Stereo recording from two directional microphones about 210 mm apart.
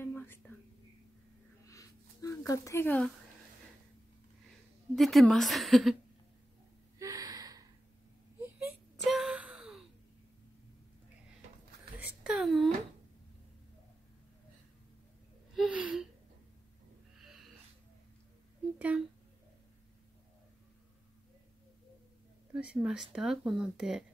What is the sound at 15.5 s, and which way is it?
Gasp, centre (ahead or behind).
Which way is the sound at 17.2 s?
Centre (ahead or behind).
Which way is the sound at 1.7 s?
15° left (ahead or behind).